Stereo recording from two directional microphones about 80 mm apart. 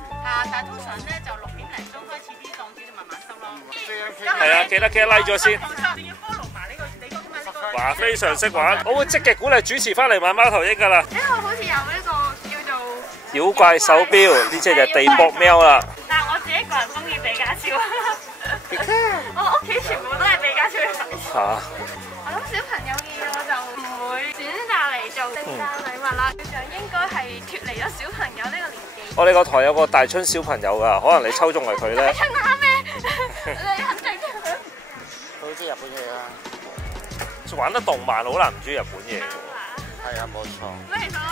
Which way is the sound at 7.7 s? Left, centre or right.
Centre.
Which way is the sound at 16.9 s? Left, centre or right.
Centre.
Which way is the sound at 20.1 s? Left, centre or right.
Left.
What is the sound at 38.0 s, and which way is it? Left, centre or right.
Speech, centre.